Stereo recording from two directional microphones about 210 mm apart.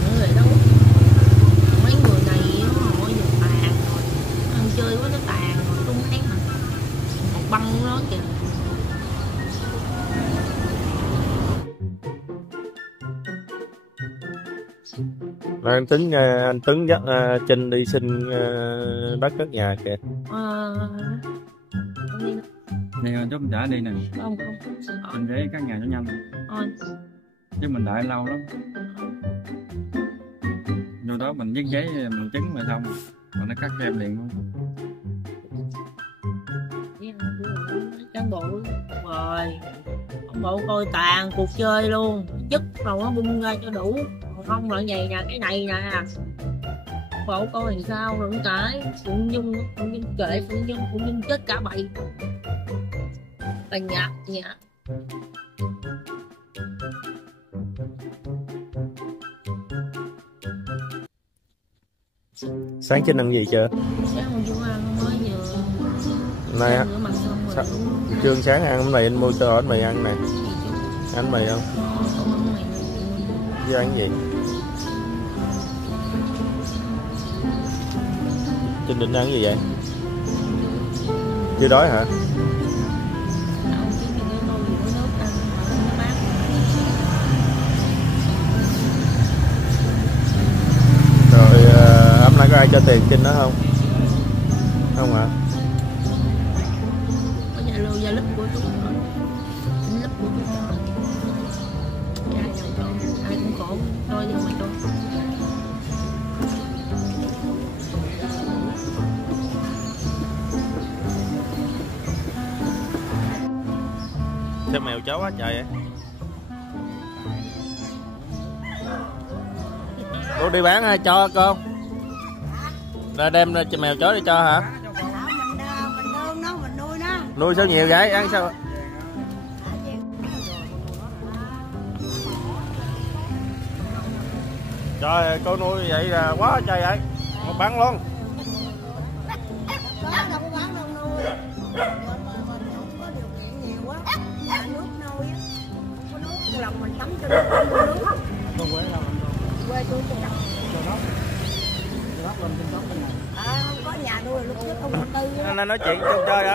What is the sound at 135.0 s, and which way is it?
Speech, 10° left (ahead or behind).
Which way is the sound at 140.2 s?
20° left (ahead or behind).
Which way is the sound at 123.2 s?
25° left (ahead or behind).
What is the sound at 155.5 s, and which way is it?
Speech, 10° left (ahead or behind).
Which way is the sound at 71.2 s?
15° left (ahead or behind).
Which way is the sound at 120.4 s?
20° left (ahead or behind).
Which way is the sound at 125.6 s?
Centre (ahead or behind).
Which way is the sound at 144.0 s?
15° right (ahead or behind).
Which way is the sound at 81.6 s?
15° left (ahead or behind).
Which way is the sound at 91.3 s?
15° left (ahead or behind).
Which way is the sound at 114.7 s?
5° left (ahead or behind).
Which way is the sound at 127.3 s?
15° left (ahead or behind).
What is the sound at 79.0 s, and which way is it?
Speech, 25° left (ahead or behind).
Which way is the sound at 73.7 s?
15° left (ahead or behind).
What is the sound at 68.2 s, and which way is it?
Speech, 15° left (ahead or behind).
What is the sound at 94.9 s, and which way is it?
Speech, 15° left (ahead or behind).